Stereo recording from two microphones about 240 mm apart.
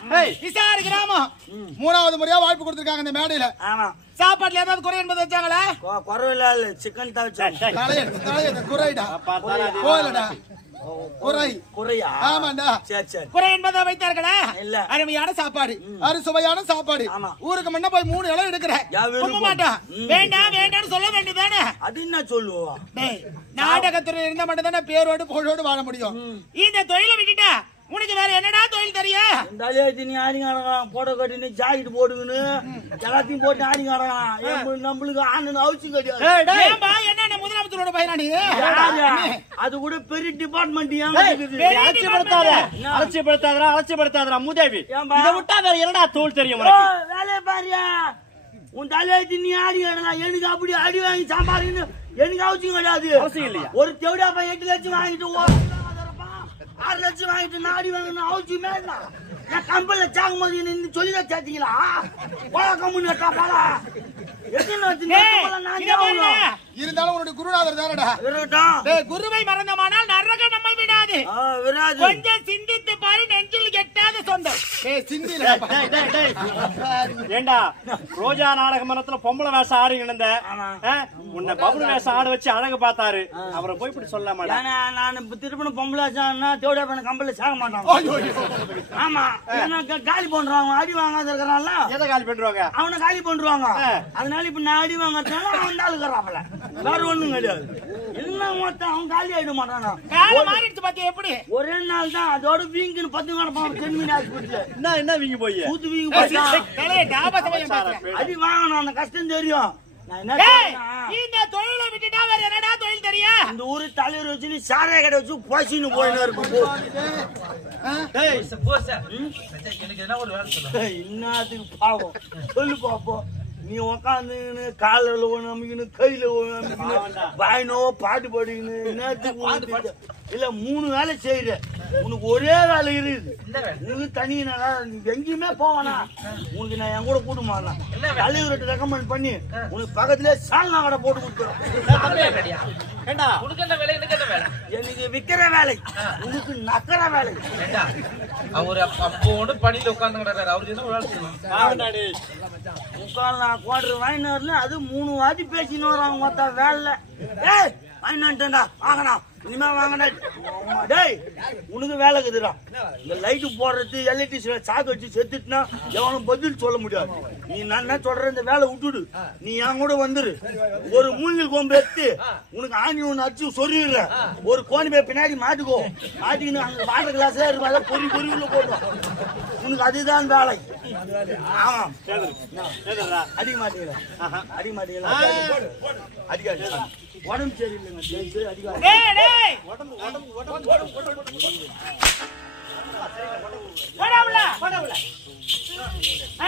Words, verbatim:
விசாரி கிராமம் மூணாவது முறையா வாய்ப்பு கொடுத்திருக்காங்க இந்த மேடையில. ஆமா, சாப்பாட்டுல ஏதாவது குறை என்பது வச்சாங்களா? குறை இல்ல, சிக்கன் தான் வச்சாங்க. தலைய தலைய குறைடா போலடா குறை குறையா? ஆமாண்டா. சரி சரி, குறை என்பதை வைத்தார்களா? இல்ல, அருமையான சாப்பாடு, அறுசுவையான சாப்பாடு. ஊருக்கு முன்ன போய் மூணு இடம் எடுக்கிற மாட்டா, வேண்டாம் வேண்டாம்னு சொல்ல வேண்டியதானே? அது என்ன சொல்லுவோம்? நாடகத்துறை இருந்தா மட்டும் தானே பேரோடு புகழோடு வாழ முடியும். இந்த தொழிலை விட்டுட்டா உனக்கு வேற என்னடா தொழில் தெரியும்? நீ ஆடிங்காரன் போட்டோ கட்டினு ஜாக்கெட் போடுங்கன்னு எல்லாத்தையும் போட்டு ஆடிங்காரன் நம்மளுக்கு ஆனு அவுச்சு கிடையாது. என்ன முதலமைச்சரோட பையனாடி? அது கூட பெரிய டிபார்ட்மெண்ட். அலட்சியப்படுத்தாதரா அலட்சியப்படுத்தாதரா மூதேவி, இதை விட்டா வேற என்னடா தொழில் தெரியும்? வேலையை பாரியா, உன் தலையாச்சு நீ ஆடிங்காரன் எனக்கு அப்படி அடி வாங்கி சாம்பாருன்னு எனக்கு அவுச்சும் கிடையாது. அவசியம் இல்லையா? ஒரு தேவடியா பையன் எட்டு லட்சம் வாங்கிட்டு ஆறு லட்சம் வாங்கிட்டு நாடி வாங்கணும் அவசியமே இல்ல. நான் கம்பெனில சாகும் போது சொல்லிதான் சேர்த்தீங்களா? போல கம்பெனி கட்டா போல இருந்தாலும் உன்னுடைய குருநாதர் தானடா. குருவை மறந்தமானால் நரகம் நம்மை விடாது. கொஞ்சம் சிந்தித்து பாரு, நெஞ்சில் கெட்டாத சொந்தம். ஏண்டா ரோஜா நாடக மரத்துல பொம்பளை வேஷம் ஆடி கிடந்த உன்னை பபுள் வேஷம் ஆட வச்சு அழகு பார்த்தாரு. அவரை போய் இப்படி சொல்ல மாட்டேன். நான் திருப்பணம் பொம்பளை வேஷம்னா தேவடியா பண்ண கம்பெனில சாக மாட்டாங்க. ஆமா, காலி பண்றாங்க. அடி வாங்காத இருக்கிறான்ல, எதை காலி பண்றாங்க? அவனை காலி பண்றாங்க. அதனால இப்ப நான் அடி வாங்கறதுனால அவன் தான் இருக்கிறாப்ல, வேற ஒண்ணும் கிடையாது. என்ன மொத்தம் அவன் காலி ஆயிட மாட்டானா? மாறிடுச்சு பாத்தியா எப்படி? ஒரே நாள் தான் அதோட வீங்குன்னு பத்து காணப்பான் தென்மீன் ஆஸ்பத்திரியில. என்ன என்ன வீங்கி போய் கூத்து வீங்கி போய் அடி வாங்கணும். அந்த கஷ்டம் தெரியும். இந்த தொழிலை விட்டுட்டா வேற என்னடா தொழில் தெரியும்? இந்த ஊரு தலைவர் வச்சு சாரைய கடை வச்சு போசின்னு போயின்னு இருக்கும். இன்னத்துக்கு பாவம் சொல்லு பாப்போம். நீ உக்காந்து காலில் அமைக்கணும், கையில அமைக்கணும், வாயினோ பாட்டு பாடிக்கணும். என்னத்துக்கு இல்ல மூணு வேலை செய்யற, உனக்கு ஒரே வேலை இருக்குது. உனக்கு தனி எங்கேயுமே போவானா? உனக்கு நான் என் கூட கூட்டு மாறலாம். தலைவர்கிட்ட ரெக்கமெண்ட் பண்ணி உனக்கு பக்கத்திலே சால்னா கடை போட்டு கொடுத்துறேன். எனக்கு விக்கிற வேலை, உனக்கு நக்கற வேலை. அவரு அப்போடு பணியில உட்கார்ந்து கிடக்காரு. அவருக்கு என்ன முக்கால் நான் குவார்டர் வாங்கினார்ல, அது மூணு வாட்டி பேசின்னு வராங்க. மொத்த வேலை ஏய் வாங்கினான்டா வாங்கண்ணா, இனிமே வாங்கடா. டேய் உனக்கு வேலை இருக்குதுடா. இந்த லைட்டு போடுறது எலக்ட்ரிசிட்டி சாக்கு வச்சு செத்துட்டுனா எவனும் பதில் சொல்ல முடியாது. நீ நான் என்ன சொல்ற, இந்த வேலை விட்டுடு. நீ என் கூட வந்துரு. ஒரு மூங்கில் கொம்பு எடுத்து உனக்கு ஆணி ஒன்று அடிச்சு சொருவிடுற. ஒரு கோணி போய் பின்னாடி மாட்டுக்கோ. மாட்டிக்கின்னு அங்க வாட்டர் கிளாஸ்ல இருப்பாங்க, பொறி பொறி உள்ள போட்டோம். உனக்கு அதுதான் வேலை. ஆமா அடிக்க மாட்டீங்களா? அடிக்க மாட்டீங்களா? அடிக்காது. உடம்பு சரியில்லைங்க, அடிக்காது.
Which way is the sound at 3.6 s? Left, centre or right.
Centre.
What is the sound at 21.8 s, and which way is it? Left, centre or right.
A man's voice, centre.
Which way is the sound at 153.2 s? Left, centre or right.
Centre.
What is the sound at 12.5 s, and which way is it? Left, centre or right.
A man's voice, centre.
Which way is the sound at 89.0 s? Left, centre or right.
Centre.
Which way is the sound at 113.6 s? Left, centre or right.
Centre.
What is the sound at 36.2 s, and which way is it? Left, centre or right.
A man's voice, centre.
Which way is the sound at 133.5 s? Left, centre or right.
Centre.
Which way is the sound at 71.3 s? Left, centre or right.
Centre.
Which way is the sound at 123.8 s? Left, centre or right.
Centre.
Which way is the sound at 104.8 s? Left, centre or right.
Centre.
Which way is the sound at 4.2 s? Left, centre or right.
Centre.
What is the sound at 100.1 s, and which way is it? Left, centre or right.
A woman's voice, centre.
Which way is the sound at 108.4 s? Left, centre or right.
Centre.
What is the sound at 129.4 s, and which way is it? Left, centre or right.
A man's voice, right.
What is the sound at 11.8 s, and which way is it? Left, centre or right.
Speech, centre.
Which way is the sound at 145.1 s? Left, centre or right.
Centre.